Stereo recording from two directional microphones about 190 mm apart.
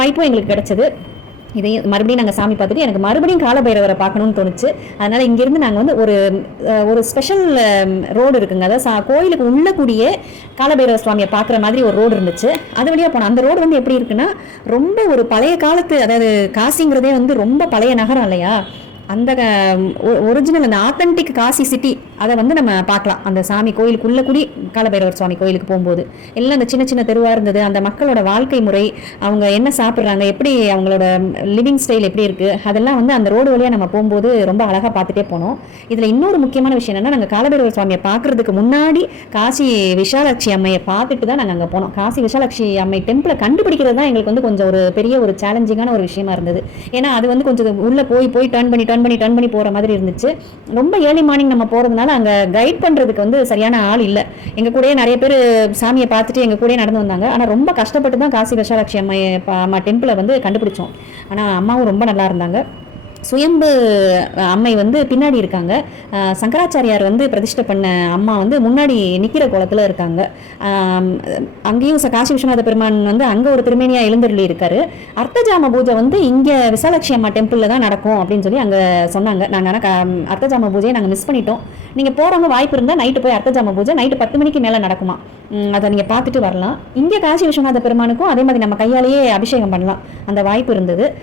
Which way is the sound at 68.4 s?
40° left (ahead or behind).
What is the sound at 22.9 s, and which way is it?
A woman's voice, 45° left (ahead or behind).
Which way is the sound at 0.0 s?
35° left (ahead or behind).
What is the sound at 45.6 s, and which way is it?
A woman's voice, 35° left (ahead or behind).